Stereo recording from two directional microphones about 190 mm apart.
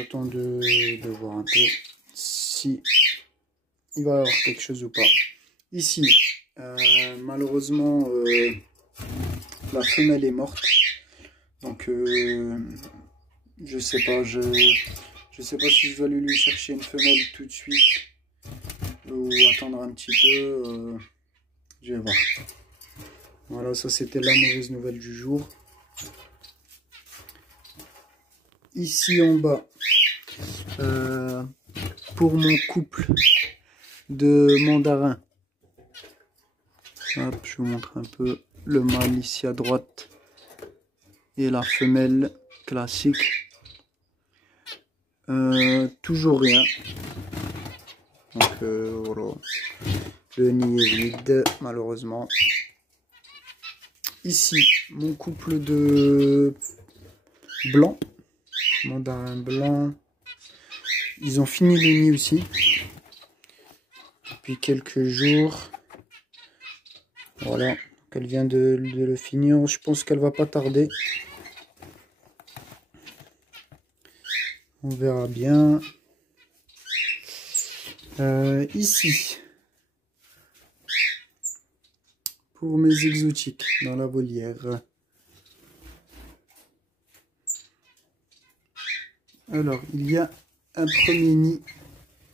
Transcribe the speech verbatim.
Le temps de, de voir un peu si il va y avoir quelque chose ou pas. Ici, euh, malheureusement, euh, la femelle est morte. Donc, euh, je sais pas, je je sais pas si je dois lui chercher une femelle tout de suite ou attendre un petit peu. Euh, je vais voir. Voilà, ça c'était la mauvaise nouvelle du jour. Ici en bas, euh, pour mon couple de mandarins. Hop, je vous montre un peu le mâle ici à droite et la femelle classique. Euh, toujours rien. Donc euh, voilà. Le nid est vide, malheureusement. Ici, mon couple de blancs. Mandarin blanc. Ils ont fini le nid aussi. Depuis quelques jours. Voilà. Elle vient de, de le finir. Je pense qu'elle va pas tarder. On verra bien. Euh, ici. Pour mes exotiques dans la volière. Alors, il y a un premier nid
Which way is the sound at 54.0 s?
10° left (ahead or behind).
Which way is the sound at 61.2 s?
15° left (ahead or behind).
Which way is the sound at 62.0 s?
20° left (ahead or behind).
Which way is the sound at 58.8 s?
5° right (ahead or behind).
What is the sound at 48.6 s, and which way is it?
Speech, 25° left (ahead or behind).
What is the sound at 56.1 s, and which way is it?
Speech, centre (ahead or behind).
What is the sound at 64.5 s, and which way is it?
Speech, 10° left (ahead or behind).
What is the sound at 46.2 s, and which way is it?
Speech, 20° left (ahead or behind).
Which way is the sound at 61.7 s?
5° left (ahead or behind).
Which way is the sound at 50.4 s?
5° left (ahead or behind).